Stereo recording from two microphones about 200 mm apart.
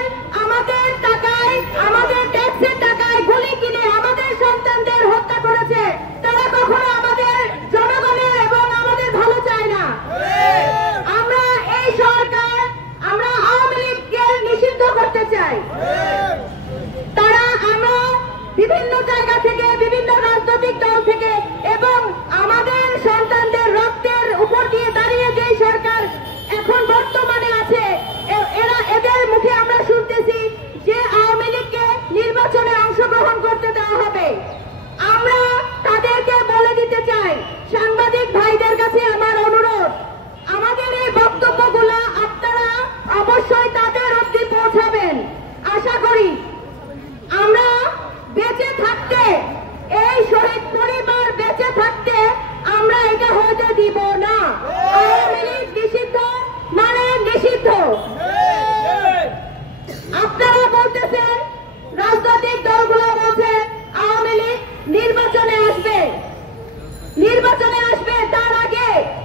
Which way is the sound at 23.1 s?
55° right (ahead or behind).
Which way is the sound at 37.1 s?
55° right (ahead or behind).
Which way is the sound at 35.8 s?
55° right (ahead or behind).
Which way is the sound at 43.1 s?
55° right (ahead or behind).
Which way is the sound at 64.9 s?
55° right (ahead or behind).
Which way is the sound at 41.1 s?
55° right (ahead or behind).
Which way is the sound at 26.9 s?
55° right (ahead or behind).